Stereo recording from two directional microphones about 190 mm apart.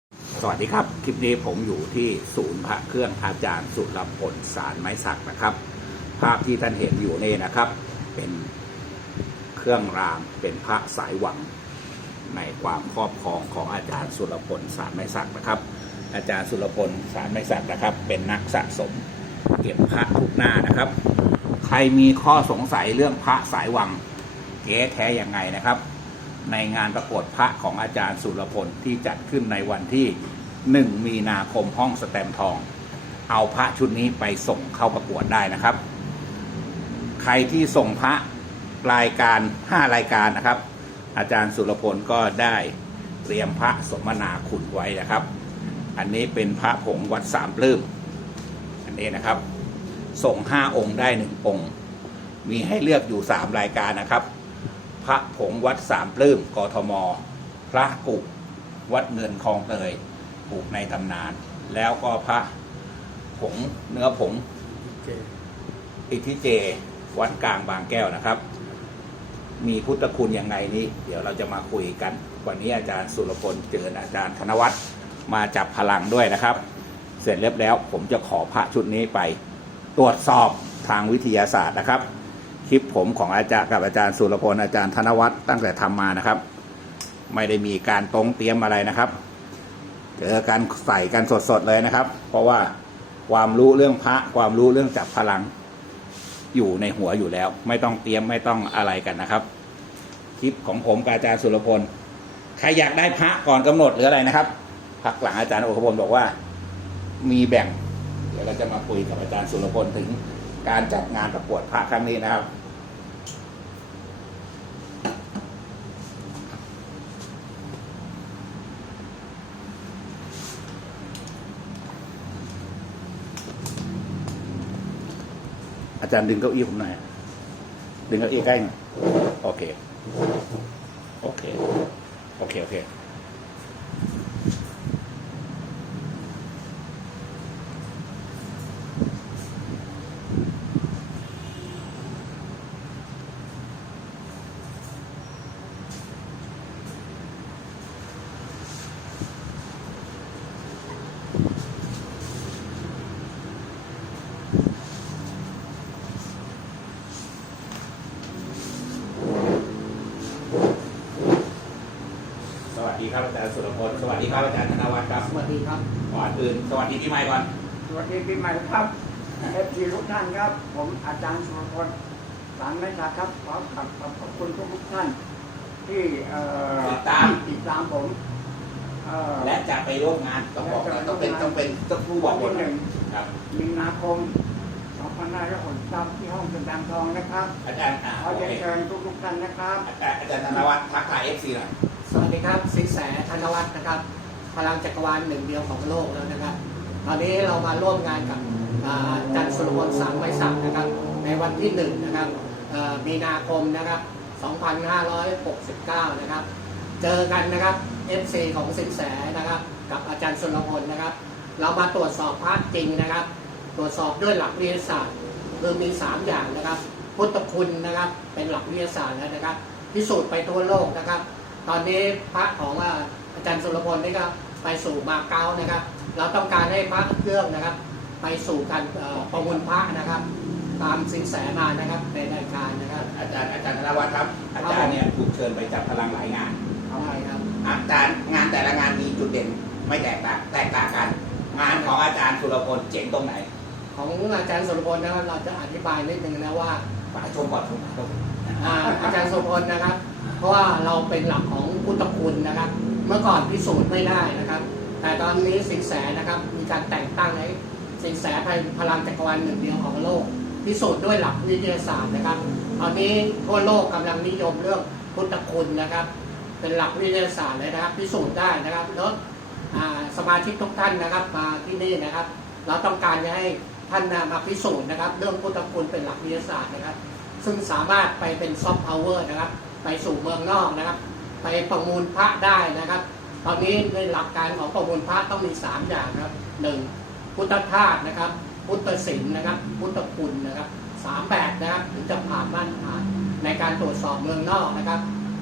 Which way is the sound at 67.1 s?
10° left (ahead or behind).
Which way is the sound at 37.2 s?
10° left (ahead or behind).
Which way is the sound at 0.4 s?
10° left (ahead or behind).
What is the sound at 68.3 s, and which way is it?
Speech, 10° left (ahead or behind).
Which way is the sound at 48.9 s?
Centre (ahead or behind).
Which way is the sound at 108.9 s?
35° right (ahead or behind).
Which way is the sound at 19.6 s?
5° left (ahead or behind).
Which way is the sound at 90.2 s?
15° left (ahead or behind).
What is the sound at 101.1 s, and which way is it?
A man's voice, 45° left (ahead or behind).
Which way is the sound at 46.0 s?
5° left (ahead or behind).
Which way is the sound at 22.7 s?
10° left (ahead or behind).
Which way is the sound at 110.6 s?
20° right (ahead or behind).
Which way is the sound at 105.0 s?
5° left (ahead or behind).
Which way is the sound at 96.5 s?
10° left (ahead or behind).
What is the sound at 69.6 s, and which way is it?
Speech, 15° left (ahead or behind).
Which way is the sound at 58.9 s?
5° left (ahead or behind).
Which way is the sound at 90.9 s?
20° left (ahead or behind).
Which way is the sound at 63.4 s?
5° left (ahead or behind).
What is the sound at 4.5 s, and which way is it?
Speech, 15° left (ahead or behind).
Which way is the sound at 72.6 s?
15° left (ahead or behind).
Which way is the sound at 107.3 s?
Centre (ahead or behind).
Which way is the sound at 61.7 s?
5° left (ahead or behind).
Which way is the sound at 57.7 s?
5° left (ahead or behind).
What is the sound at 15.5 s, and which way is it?
Speech, 10° left (ahead or behind).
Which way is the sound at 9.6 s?
15° left (ahead or behind).